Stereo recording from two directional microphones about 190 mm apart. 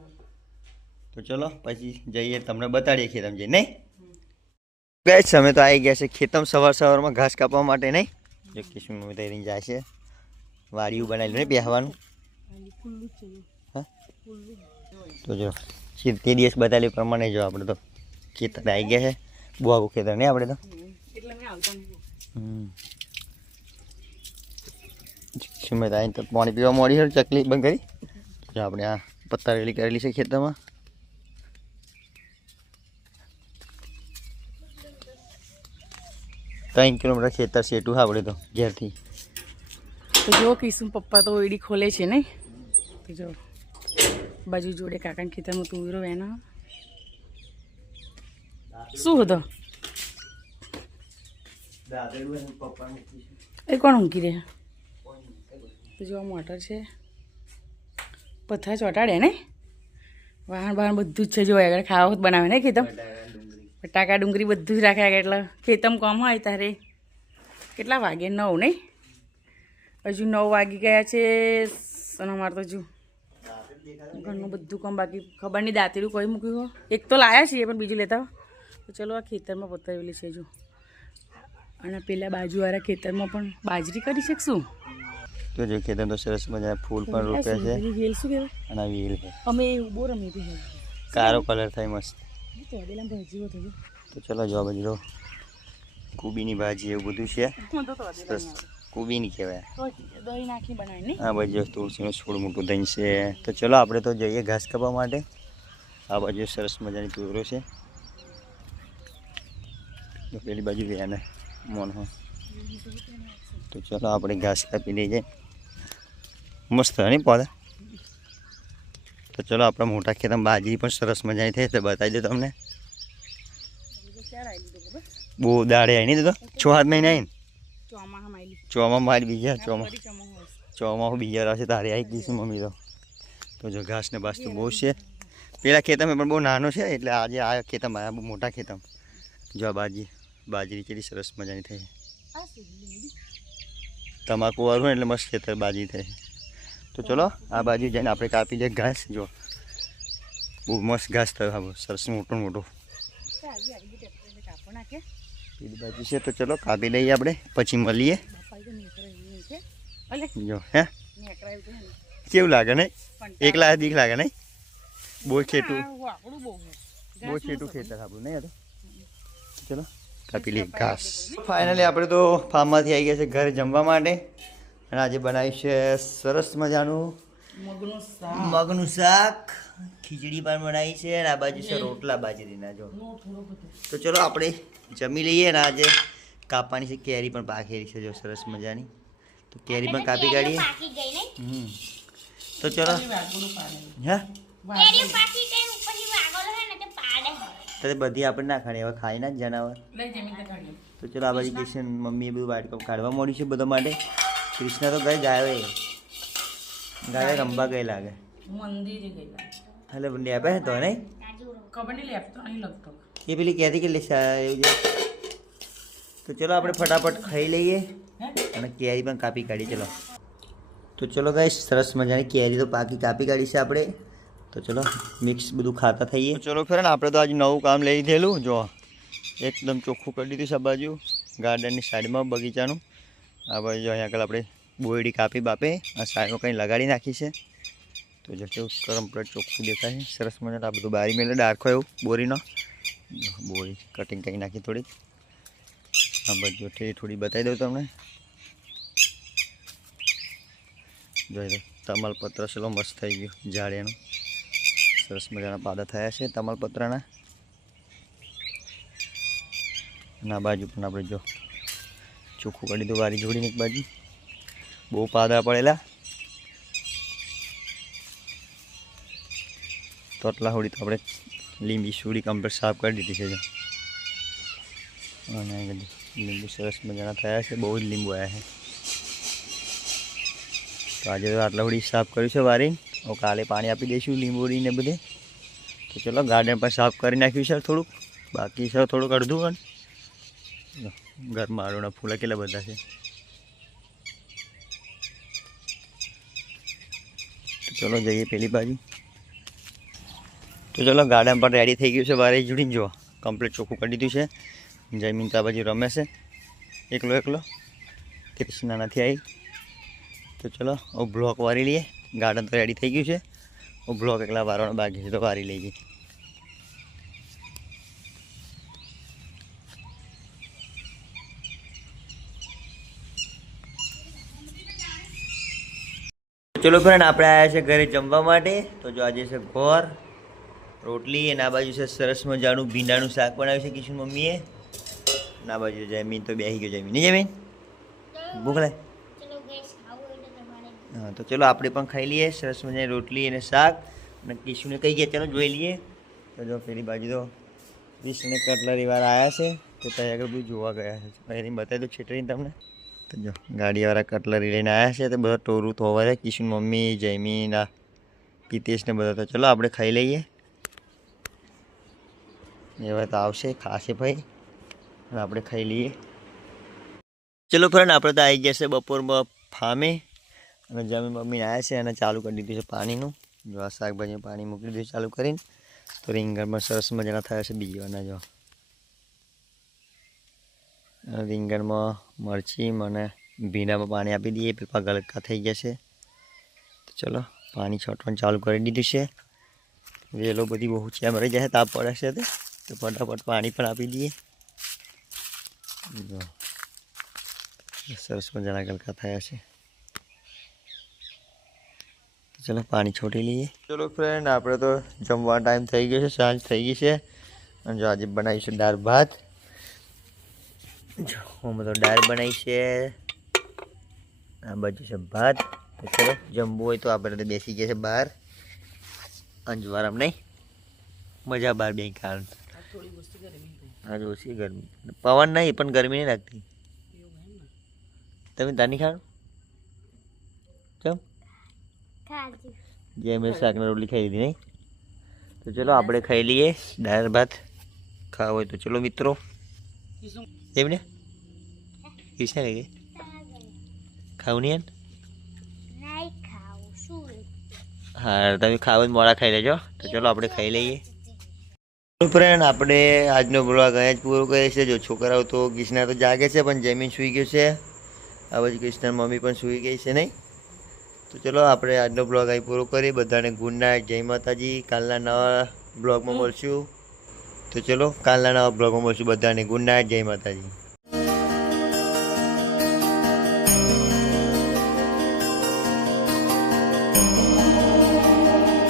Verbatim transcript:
તો ચલો પછી જઈએ, તમને બતાડીએ ખેતમ જઈએ નહીં ગાઈસ। અમે તો આવી ગયા છે ખેતમ સવાર સવારમાં ઘાસ કાપવા માટે નહીં। જો કિશન તૈયારી જાય છે, વાડીયું બનાવેલું નહીં બેહવાનું। હા તો જો તે દિવસ બતાવ્યું પ્રમાણે જો આપણે તો ખેતર આવી ગયા છે, બહુ આવું ખેતર નહીં આપણે તો। સુમિત આવીને તો પાણી પીવા મળી છે, ચકલી બંધ કરી જો આપણે આ પત્તા રેલી કરેલી છે ખેતરમાં। ત્રણ કિલોમીટર ખેતર સેટું આપણે તો ઘેરથી। તો જો કિશન પપ્પા તો એડી ખોલે છે નહીં, તો જો બાજુ જોડે કાકાના ખેતરમાં તુવેરો એના શું હતો એ કોણ ઊંઘી રહ્યા? તો જો આ મોટર છે, પથ્થર ચોટાડે ને, વાહન વાહન બધું જ છે। જો આગળ ખાવા બનાવે ને ખેતમ, બટાકા ડુંગળી બધું જ રાખે આગળ, એટલે ખેતમ કામ હોય તારે કેટલા વાગે? નવ નહીં, હજુ નવ વાગી ગયા છે અને અમારે તો હજુ ઘરનું બધું કામ બાકી। ખબર નહીં દાંતેલું કોઈ મૂક્યું હો, એક તો લાયા છીએ પણ બીજું લેતા તો ચલો આ ખેતરમાં પતાવેલી છે જો। અને પેલા બાજુવાળા ખેતરમાં પણ બાજરી કરી છે શું? તો જો ખેતર તો સરસ મજા ફૂલ પણ રોપ્યા છે, વેલ શું કહેવાય? અને વેલ છે, અમે ઉભો રમી હતી, કાળો કલર થાય મસ્ત। તો ચલો જો બાજુ જો કુબીની ભાજી એવું બધું છે, કુબીની કહેવાય, દહીં નાખી બનાવી। હા બાજુ તુલસીનું છોડ મોટું દહીં છે। તો ચલો આપણે તો જઈએ ઘાસ કાપવા માટે। આ બાજુ સરસ મજાની તુવેરો છે, તો પેલી બાજુ વેને મોન હો। તો ચલો આપણે ઘાસ કાપી લઈએ, મસ્ત હે નહીં પૌધા। તો ચલો આપણા મોટા ખેતરમાં બાજરી પણ સરસ મજાની થઈ, તો બતાવી દો તમને। બહુ દાડે આવી નહીં, તો છ સાત મહિના આવીને ચોમામાં મારી બીજા ચોમા ચોમામાં બીજા રહેશે તારે આવી ગઈશું મમ્મી તો। તો જો ઘાસ ને બાસ તો બહુ છે, પેલા ખેતરમાં પણ બહુ નાનો છે, એટલે આજે આ ખેતરમાં આવ્યા બહુ મોટા ખેતરમાં। જો આ બાજી બાજરી કેટલી સરસ મજાની થઈ, તમાકુ વાળું એટલે મસ્ત ખેતર બાજી થઈ। તો ચલો આ બાજુ જઈને આપણે કાપી લઈએ ઘાસ। જો બહુ મસ્ત ઘાસ થયો, સરસ મોટો મોટો પેલી બાજુ છે। તો ચલો કાપી લઈએ આપણે, પછી મળીએ। જો હે કેવું લાગે નહીં? એકલા દીક લાગે નહીં? બહુ છેટું બહુ છેટું ખેતર આપણું નહીં હતું। ચલો કાપી લઈએ ઘાસ। ફાઇનલી આપણે તો ફાર્મમાંથી આવી ગયા છે ઘરે જમવા માટે, અને આજે બનાવ્યું છે સરસ મજાનું મગનું શાક મગનું શાક ખીચડી પણ બનાવી છે, અને આ બાજુ છે રોટલા બાજરીના જો। તો ચલો આપણે જમી લઈએ, અને આજે કાપવાની છે કેરી પણ પાકેલી છે જો સરસ મજાની, તો કેરી પણ કાપી કાઢીએ। હમ તો ચલો હા તો બધી આપણે ના ખાણી, હવે ખાઈ ના જ જનાવર। તો ચલો આ બાજુ કિશન મમ્મીએ બધું વાટકો કાઢવા મળ્યું છે બધા માટે। કૃષ્ણ તો ગઈ ગાય ગાય રમવા ગઈ લાગે, મંદિરે ગયેલા એટલે લેપે તો નહીં ખબર નહીં લેપતો નહીં લગતો એ પેલી કહેતી કેટલી એવું છે। તો ચલો આપણે ફટાફટ ખાઈ લઈએ, અને કેરી પણ કાપી કાઢી। ચલો તો ચલો ગાઈસ સરસ મજાની કેરી તો પાકી કાપી કાઢી છે આપણે। તો ચલો મિક્સ બધું ખાતા થઈએ। ચલો ફેર આપણે તો આજે નવું કામ લઈ લીધેલું, જો એકદમ ચોખ્ખું કરી દીધું છે આ બાજુ ગાર્ડનની સાઈડમાં બગીચાનું। આ બાજુ જો અહીંયા આગળ આપણે બોયડી કાપી બાપે આ સાઈડમાં કંઈ લગાડી નાખી છે। તો જો કેવું કમ્પ્લીટ ચોખ્ખું દેખાય છે, સરસ મજાનું। આ બધું બારી મેળે ડાર્કો એવું બોરીનો બોરી કટિંગ કરી નાખી થોડીક। આ બાજુ થોડી થોડી બતાવી દઉં તમને, જોઈ દો તમાલપત્ર ચલો મસ્ત થઈ ગયું ઝાડ એનું, સરસ મજાના પાદા થયા છે તમાલપત્રના। અને આ બાજુ પણ આપણે જો ચોખ્ખું કાઢી દો વારી જોડીને એક બાજુ. બહુ પાદરા પડેલા તો આટલા હોડી તો આપણે લીંબી સુડી કમ્પ્લીટ સાફ કરી દીધી છે. અને લીંબુ સરસ મજાના થયા છે, બહુ જ લીંબુ આવ્યા છે. તો આજે તો આટલા હોડી સાફ કર્યું છે વારી. હવે કાલે પાણી આપી દઈશું લીંબોડીને બધે. તો ચલો ગાર્ડન પણ સાફ કરી નાખ્યું છે થોડુંક, બાકી છે થોડુંક અડધું. પણ ઘરમાં આડોના ફૂલા કેટલા બધા છે. તો ચલો જઈએ પેલી બાજુ. તો ચલો ગાર્ડન પણ રેડી થઈ ગયું છે વારી જોડીને. જો કમ્પ્લીટ ચોખ્ખું કરી દીધું છે. જયમીન તો આ બાજુ રમે છે એકલો એકલો, કૃષ્ણા નથી આવી. તો ચલો હવે બ્લોક વારી લઈએ. ગાર્ડન તો રેડી થઈ ગયું છે, હવે બ્લોક એકલા વારવાનો બાકી છે તો વારી લઈએ. ચલો ફ્રેન્ડ આપણે આવ્યા છે ઘરે જમવા માટે. તો જો આજે છે ગોર રોટલી અને આ બાજુ છે સરસ મજાનું ભીંડાનું શાક બનાવ્યું છે કિશન મમ્મીએ. ના બાજુ જયમીન તો બેસી ગયો. જયમીન નહીં જયમીન ભૂખ લાગે? હા તો ચલો આપણે પણ ખાઈ લઈએ સરસ મજાની રોટલી અને શાક. અને કિશુને કહી ગયા ચાલો જોઈ લઈએ. તો જો પેલી બાજુ તો વિષ્ણુ કટલરી વાળા આવ્યા છે, તો ત્યાં આગળ બધું જોવા ગયા છે. પહેરીને બતાવી દો છેટરીને તમને. તો જો ગાડીવાળા કટલરી લઈને આવ્યા છે, તો બધા ટોરું તો હોવા કિશન મમ્મી જયમીન આ પિતેશ ને બધા. તો ચલો આપણે ખાઈ લઈએ. એવા તો આવશે ખાશે ભાઈ, અને આપણે ખાઈ લઈએ. ચલો ફ્રેન્ડ આપણે તો આવી ગયા છે બપોરમાં ફામે. અને જમી મમ્મીને આવ્યા છે અને ચાલુ કરી દીધું છે પાણીનું. જો આ શાકભાજીનું પાણી મૂકી દીધું ચાલુ કરીને. તો રીંગણમાં સરસ મજાના થયા છે બીજવાના. જો રીંગણમાં મરચી અને ભીંડામાં પાણી આપી દઈએ, પેપા ગલકા થઈ ગયા છે. તો ચલો પાણી છોટવાનું ચાલુ કરી દીધું છે. વેલો બધી બહુ છે મરી જાય, તાપ પડે છે તો ફટાફટ પાણી પણ આપી દઈએ. સરસ મજાના ગલકા થયા છે. ચલો પાણી છોટી લઈએ. ચલો ફ્રેન્ડ આપણે તો જમવાનો ટાઈમ થઈ ગયો છે, સાંજ થઈ ગઈ છે. અને જો આજે બનાવી છે દાળ ભાત. જો હું તો દાળ બનાવી છે, આ બાજુ છે ભાત. તો ચલો જમવું હોય તો આપણે તો બેસી ગયા છે બહાર અંજવારામ. નહીં મજા બહાર બે કારણ આજે ઓછી ગરમી, પવન નહીં પણ ગરમી નહીં લાગતી. તમે તાની ખાણ ચમ જે મેં શાકના રોટલી ખાઈ લીધી નહીં. તો ચલો આપણે ખાઈ લઈએ દાળ ભાત. ખાવા હોય તો ચલો મિત્રો. એમને કિસ્સા કઈ ખાવું નહીં? હા તમે ખાવું મોડા ખાઈ લેજો. તો ચલો આપણે ખાઈ લઈએ. ફ્રેન્ડ આપણે આજનો બ્લોગ અહીંયા જ પૂરો કરીએ છીએ. જો છોકરાઓ તો કિશના તો જાગે છે, પણ જમીન સૂઈ ગયો છે. આ બાજુ કિશના મમ્મી પણ સૂઈ ગઈ છે નહીં. તો ચલો આપણે આજનો બ્લોગ અહીં પૂરો કરીએ. બધાને ગુડ નાઇટ, જય માતાજી. કાલના નવા બ્લોગમાં મળશું. તો ચલો કાલના નવા બ્લોગમાં મળશું. બધાને ગુડ નાઇટ, જય માતાજી.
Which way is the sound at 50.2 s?
15° left (ahead or behind).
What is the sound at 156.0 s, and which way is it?
Speech, 15° left (ahead or behind).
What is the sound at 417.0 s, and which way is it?
Speech, 5° left (ahead or behind).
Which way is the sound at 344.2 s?
15° right (ahead or behind).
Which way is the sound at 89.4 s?
20° right (ahead or behind).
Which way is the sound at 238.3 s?
Centre (ahead or behind).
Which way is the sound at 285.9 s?
25° left (ahead or behind).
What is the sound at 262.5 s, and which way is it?
Speech, centre (ahead or behind).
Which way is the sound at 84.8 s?
30° left (ahead or behind).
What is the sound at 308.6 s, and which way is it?
Speech, 10° left (ahead or behind).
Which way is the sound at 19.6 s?
20° left (ahead or behind).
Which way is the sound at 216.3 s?
10° right (ahead or behind).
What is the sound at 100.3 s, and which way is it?
Speech, 35° left (ahead or behind).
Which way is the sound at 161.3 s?
25° right (ahead or behind).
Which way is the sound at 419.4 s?
Centre (ahead or behind).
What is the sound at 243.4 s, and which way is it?
Speech, centre (ahead or behind).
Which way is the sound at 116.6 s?
Centre (ahead or behind).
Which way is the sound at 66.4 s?
10° left (ahead or behind).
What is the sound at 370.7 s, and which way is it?
Speech, 25° left (ahead or behind).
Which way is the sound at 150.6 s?
10° left (ahead or behind).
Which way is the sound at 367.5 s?
Centre (ahead or behind).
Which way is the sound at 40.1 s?
Centre (ahead or behind).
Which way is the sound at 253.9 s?
55° left (ahead or behind).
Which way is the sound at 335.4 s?
Centre (ahead or behind).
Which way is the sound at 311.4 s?
Centre (ahead or behind).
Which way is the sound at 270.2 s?
10° left (ahead or behind).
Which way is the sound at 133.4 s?
10° right (ahead or behind).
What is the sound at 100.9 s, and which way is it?
Speech, 55° left (ahead or behind).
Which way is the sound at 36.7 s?
10° left (ahead or behind).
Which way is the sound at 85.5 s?
Centre (ahead or behind).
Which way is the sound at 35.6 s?
25° right (ahead or behind).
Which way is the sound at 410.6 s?
15° left (ahead or behind).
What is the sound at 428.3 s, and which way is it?
Speech, 20° right (ahead or behind).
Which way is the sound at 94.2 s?
25° left (ahead or behind).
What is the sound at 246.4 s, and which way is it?
Speech, 5° left (ahead or behind).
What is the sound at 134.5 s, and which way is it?
Speech, 20° right (ahead or behind).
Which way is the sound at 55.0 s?
Centre (ahead or behind).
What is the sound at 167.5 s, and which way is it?
Speech, 10° right (ahead or behind).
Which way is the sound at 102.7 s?
15° left (ahead or behind).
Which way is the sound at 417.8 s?
20° left (ahead or behind).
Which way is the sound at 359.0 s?
5° left (ahead or behind).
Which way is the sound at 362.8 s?
5° right (ahead or behind).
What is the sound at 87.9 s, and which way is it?
Speech, 40° right (ahead or behind).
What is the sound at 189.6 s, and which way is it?
Speech, 10° right (ahead or behind).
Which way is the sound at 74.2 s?
15° left (ahead or behind).